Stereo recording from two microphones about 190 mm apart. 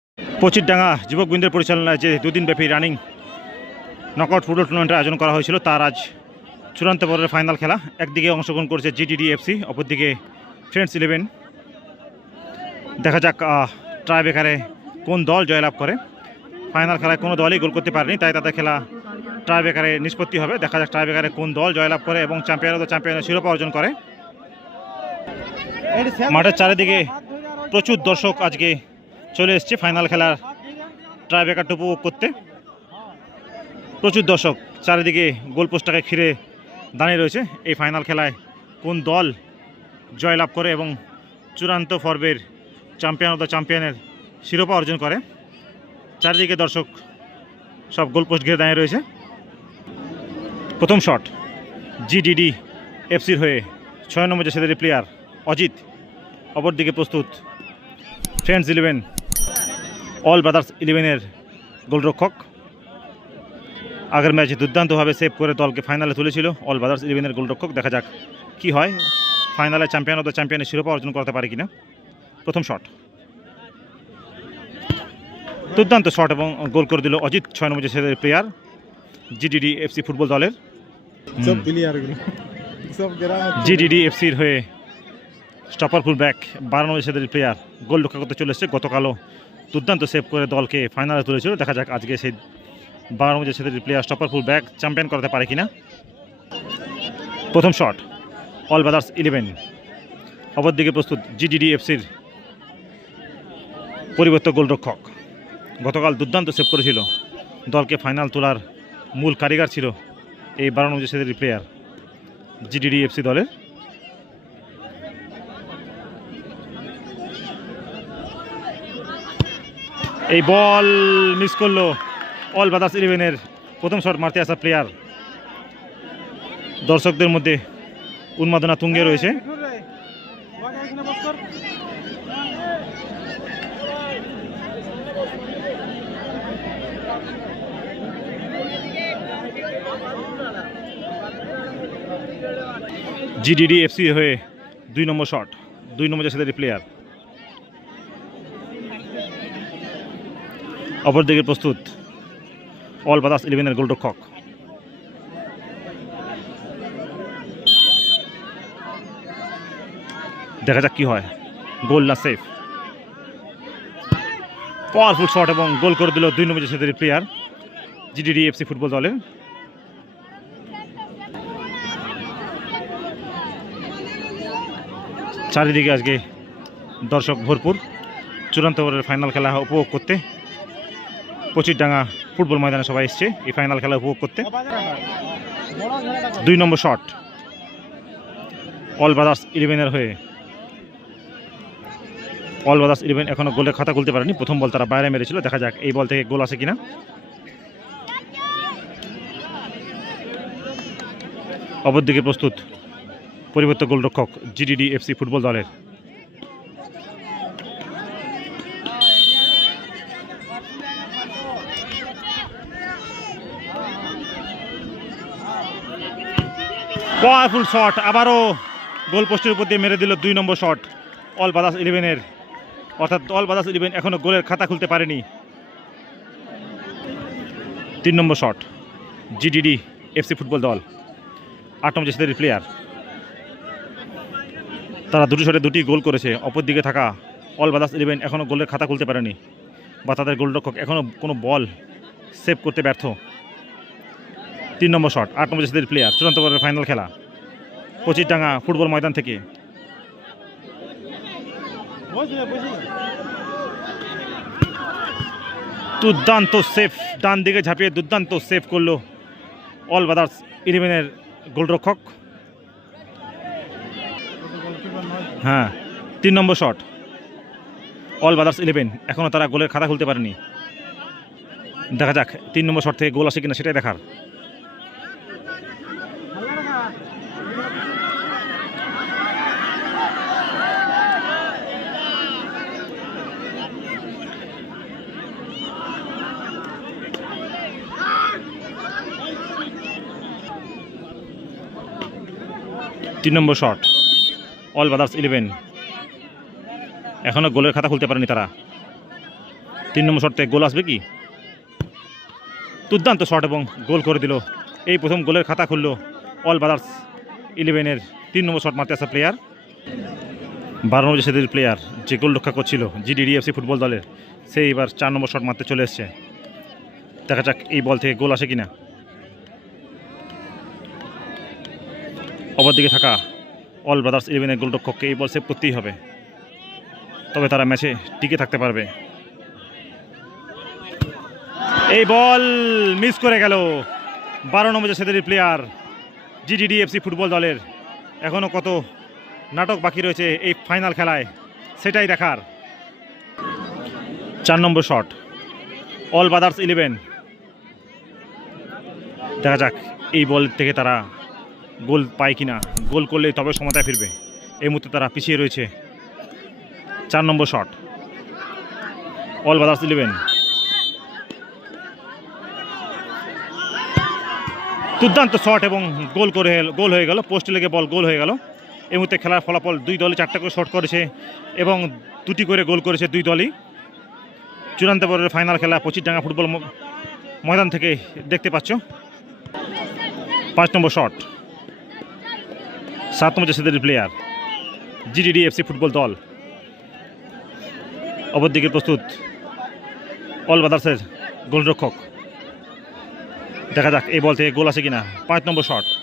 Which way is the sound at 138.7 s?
65° right (ahead or behind).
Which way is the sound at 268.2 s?
Centre (ahead or behind).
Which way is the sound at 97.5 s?
5° left (ahead or behind).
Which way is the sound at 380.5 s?
5° left (ahead or behind).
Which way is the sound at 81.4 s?
50° left (ahead or behind).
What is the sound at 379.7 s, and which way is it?
Chatter, 60° right (ahead or behind).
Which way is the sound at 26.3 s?
5° right (ahead or behind).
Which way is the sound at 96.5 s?
40° right (ahead or behind).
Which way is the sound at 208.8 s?
50° right (ahead or behind).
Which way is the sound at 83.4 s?
5° left (ahead or behind).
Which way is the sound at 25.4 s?
60° right (ahead or behind).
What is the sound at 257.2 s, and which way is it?
A man's voice, centre (ahead or behind).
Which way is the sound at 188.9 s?
Centre (ahead or behind).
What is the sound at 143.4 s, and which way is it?
Speech, centre (ahead or behind).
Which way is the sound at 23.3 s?
Centre (ahead or behind).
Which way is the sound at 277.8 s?
10° left (ahead or behind).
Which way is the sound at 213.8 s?
45° left (ahead or behind).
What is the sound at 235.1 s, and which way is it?
Speech, centre (ahead or behind).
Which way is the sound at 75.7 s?
Centre (ahead or behind).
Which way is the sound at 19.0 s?
20° right (ahead or behind).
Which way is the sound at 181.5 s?
Centre (ahead or behind).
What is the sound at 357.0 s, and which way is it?
Speech, centre (ahead or behind).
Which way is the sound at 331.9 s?
5° left (ahead or behind).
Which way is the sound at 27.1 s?
50° right (ahead or behind).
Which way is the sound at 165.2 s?
5° right (ahead or behind).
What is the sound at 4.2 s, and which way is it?
A man's voice, centre (ahead or behind).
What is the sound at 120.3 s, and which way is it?
Speech, centre (ahead or behind).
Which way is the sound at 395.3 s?
5° left (ahead or behind).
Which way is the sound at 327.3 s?
Centre (ahead or behind).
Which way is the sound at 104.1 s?
Centre (ahead or behind).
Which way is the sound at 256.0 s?
Centre (ahead or behind).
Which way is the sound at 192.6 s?
Centre (ahead or behind).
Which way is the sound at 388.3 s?
5° left (ahead or behind).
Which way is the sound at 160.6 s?
Centre (ahead or behind).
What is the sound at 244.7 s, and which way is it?
Speech, centre (ahead or behind).